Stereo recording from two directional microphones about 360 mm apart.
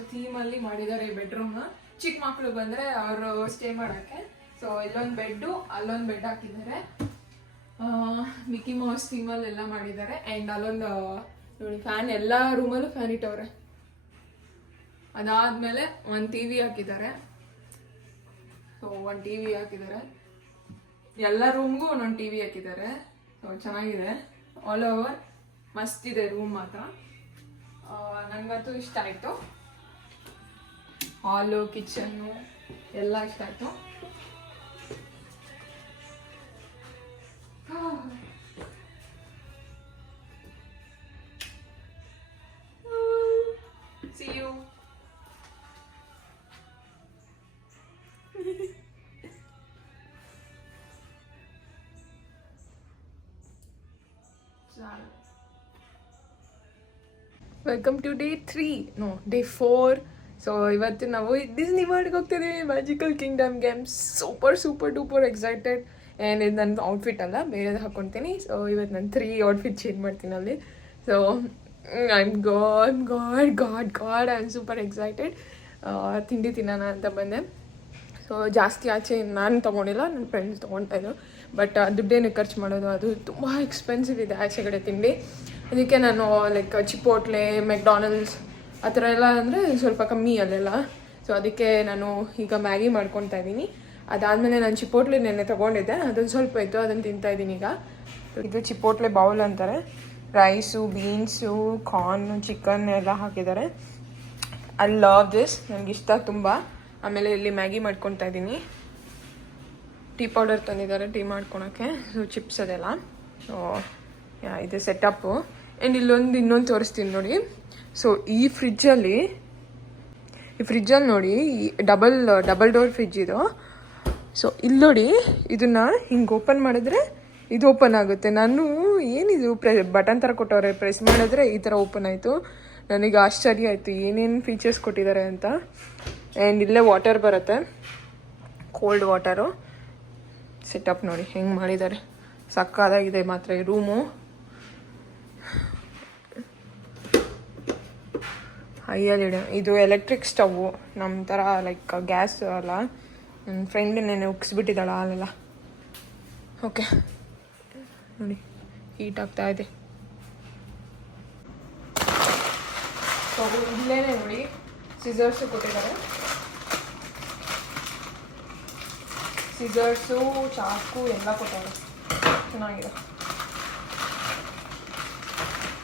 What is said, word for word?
Theme ಅಲ್ಲಿ ಮಾಡಿದ್ದಾರೆ ಈ ಬೆಡ್ರೂಮ್. ಚಿಕ್ಕ ಮಕ್ಕಳು ಬಂದ್ರೆ ಅವರು ಸ್ಟೇ ಮಾಡಕ್ಕೆ. ಸೊ ಇಲ್ಲೊಂದು ಬೆಡ್, ಅಲ್ಲೊಂದು ಬೆಡ್ ಹಾಕಿದ್ದಾರೆ. ಮಿಕ್ಕಿ ಮೌಸ್ ಥೀಮ್ ಅಲ್ಲಿ ಎಲ್ಲ ಮಾಡಿದ್ದಾರೆ. ಅಂಡ್ ಅಲ್ಲೊಂದು ನೋಡಿ ಫ್ಯಾನ್, ಎಲ್ಲ ರೂಮಲ್ಲೂ ಫ್ಯಾನ್ ಇಟ್ಟವ್ರೆ. ಅದಾದ್ಮೇಲೆ ಒಂದು ಟಿವಿ ಹಾಕಿದ್ದಾರೆ. ಸೊ ಒಂದು ಟಿವಿ ಹಾಕಿದ್ದಾರೆ, ಎಲ್ಲ ರೂಮ್ಗೂ ಒಂದೊಂದು ಟಿವಿ ಹಾಕಿದ್ದಾರೆ. ಸೊ ಚೆನ್ನಾಗಿದೆ, ಆಲ್ ಓವರ್ ಮಸ್ತ್ ಇದೆ ರೂಮ್ ಮಾತ್ರ. ನನಗಂತೂ ಇಷ್ಟ ಆಯಿತು. ಹಾಲು, ಕಿಚನ್ನು ಎಲ್ಲ ಇಷ್ಟ ಆಯಿತು. See you. Welcome to day three no day four. So ಇವತ್ತು ನಾವು Disney ವರ್ಲ್ಡ್ಗೆ ಹೋಗ್ತಿದ್ದೀವಿ, magical Kingdom games. Super super duper excited. And ಇದು ನನ್ನ ಔಟ್ಫಿಟ್ ಅಲ್ಲ, ಬೇರೆದು ಹಾಕ್ಕೊತೀನಿ. ಸೊ ಇವತ್ತು ನಾನು ತ್ರೀ ಔಟ್ಫಿಟ್ ಚೇಂಜ್ ಮಾಡ್ತೀನಿ ಅಲ್ಲಿ. So I am god god god god I am super excited. ತಿಂಡಿ ತಿನ್ನೋಣ ಅಂತ ಬಂದೆ. ಸೊ ಜಾಸ್ತಿ ಆಚೆ ನಾನು ತೊಗೊಂಡಿಲ್ಲ, ನನ್ನ ಫ್ರೆಂಡ್ಸ್ ತೊಗೊಳ್ತಾಯಿದ್ರು. ಬಟ್ ದುಡ್ಡೇನು ಖರ್ಚು ಮಾಡೋದು, ಅದು ತುಂಬ ಎಕ್ಸ್ಪೆನ್ಸಿವ್ ಇದೆ ಆಚೆ ಕಡೆ ತಿಂಡಿ. ಅದಕ್ಕೆ ನಾನು ಲೈಕ್ ಚಿಪೋಟ್ಲೆ, ಮೆಕ್ಡಾನಲ್ಡ್ಸ್ ಆ ಥರ ಎಲ್ಲ ಅಂದರೆ ಸ್ವಲ್ಪ ಕಮ್ಮಿ ಅಲ್ಲೆಲ್ಲ. ಸೊ ಅದಕ್ಕೆ ನಾನು ಈಗ ಮ್ಯಾಗಿ ಮಾಡ್ಕೊತಾ ಇದ್ದೀನಿ. ಅದಾದಮೇಲೆ ನಾನು ಚಿಪೋಟ್ಲೆ ನೆನ್ನೆ ತೊಗೊಂಡಿದ್ದೆ, ಅದೊಂದು ಸ್ವಲ್ಪ ಇತ್ತು, ಅದನ್ನು ತಿಂತಾಯಿದ್ದೀನಿ ಈಗ. ಇದು ಚಿಪೋಟ್ಲೆ ಬೌಲ್ ಅಂತಾರೆ. ರೈಸು, ಬೀನ್ಸು, ಕಾರ್ನು, ಚಿಕನ್ ಎಲ್ಲ ಹಾಕಿದ್ದಾರೆ. ಐ ಲವ್ ದಿಸ್, ನನಗಿಷ್ಟ ತುಂಬ. ಆಮೇಲೆ ಇಲ್ಲಿ ಮ್ಯಾಗಿ ಮಾಡ್ಕೊತಾ ಇದ್ದೀನಿ. ಟೀ ಪೌಡರ್ ತಂದಿದ್ದಾರೆ ಟೀ ಮಾಡ್ಕೊಳಕ್ಕೆ. ಸೊ ಚಿಪ್ಸ್ ಅದೆಲ್ಲ. ಸೊ ಇದು ಸೆಟಪ್ಪು. ಆ್ಯಂಡ್ ಇಲ್ಲೊಂದು ಇನ್ನೊಂದು ತೋರಿಸ್ತೀನಿ ನೋಡಿ. ಸೊ ಈ ಫ್ರಿಜ್ಜಲ್ಲಿ ಈ ಫ್ರಿಜ್ಜಲ್ಲಿ ನೋಡಿ, ಈ ಡಬಲ್ ಡಬಲ್ ಡೋರ್ ಫ್ರಿಜ್ ಇದು. ಸೊ ಇಲ್ಲಿ ನೋಡಿ, ಇದನ್ನು ಹಿಂಗೆ ಓಪನ್ ಮಾಡಿದ್ರೆ ಇದು ಓಪನ್ ಆಗುತ್ತೆ. ನಾನು ಏನಿದು ಪ್ರೆ ಬಟನ್ ಥರ ಕೊಟ್ಟವ್ರೆ, ಪ್ರೆಸ್ ಮಾಡಿದ್ರೆ ಈ ಥರ ಓಪನ್ ಆಯಿತು. ನನಗೆ ಆಶ್ಚರ್ಯ ಆಯಿತು ಏನೇನು ಫೀಚರ್ಸ್ ಕೊಟ್ಟಿದ್ದಾರೆ ಅಂತ. ಆ್ಯಂಡ್ ಇಲ್ಲೇ ವಾಟರ್ ಬರುತ್ತೆ, ಕೋಲ್ಡ್ ವಾಟರು. ಸೆಟಪ್ ನೋಡಿ ಹೆಂಗೆ ಮಾಡಿದ್ದಾರೆ, ಸಕ್ಕತ್ತಾಗಿದೆ ಮಾತ್ರ ಈ ರೂಮು. ಹೈಯಲ್ಲಿ ಇದು ಎಲೆಕ್ಟ್ರಿಕ್ ಸ್ಟವ್ವು, ನಮ್ಮ ಥರ ಲೈಕ್ ಗ್ಯಾಸ್ ಅಲ್ಲ. ನನ್ನ ಫ್ರೆಂಡ್ ನೆನೆ ಉಕ್ಸ್ಬಿಟ್ಟಿದ್ದಾಳ ಹಾಲೆಲ್ಲ. ಓಕೆ ನೋಡಿ ಹೀಟ್ ಆಗ್ತಾ ಇದೆ. ಸೊ ಇಲ್ಲೇ ನೋಡಿ ಸಿಸರ್ಸು ಕೊಟ್ಟಿದ್ದಾರೆ. ಸಿಸರ್ಸು, ಚಾಕು ಎಲ್ಲ ಕೊಟ್ಟವ್ರೆ, ಚೆನ್ನಾಗಿದೆ.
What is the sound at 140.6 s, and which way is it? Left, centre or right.
A woman's voice, centre.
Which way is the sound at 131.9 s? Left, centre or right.
Centre.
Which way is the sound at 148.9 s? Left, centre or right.
Centre.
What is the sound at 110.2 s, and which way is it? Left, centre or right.
A woman's voice, centre.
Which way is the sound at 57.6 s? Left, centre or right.
Centre.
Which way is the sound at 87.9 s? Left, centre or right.
Centre.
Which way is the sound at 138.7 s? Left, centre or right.
Centre.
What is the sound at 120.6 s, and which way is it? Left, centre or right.
A woman's voice, centre.